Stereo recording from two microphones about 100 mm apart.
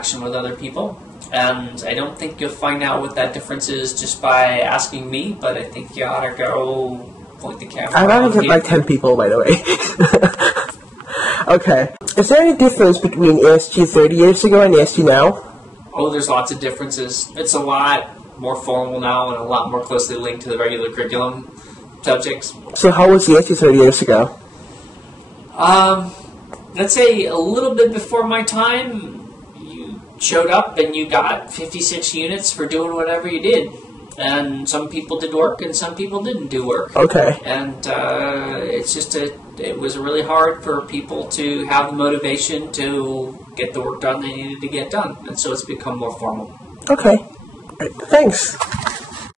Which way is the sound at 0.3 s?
10° right (ahead or behind).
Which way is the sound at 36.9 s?
20° left (ahead or behind).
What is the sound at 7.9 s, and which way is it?
Speech, 10° left (ahead or behind).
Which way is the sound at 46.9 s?
20° left (ahead or behind).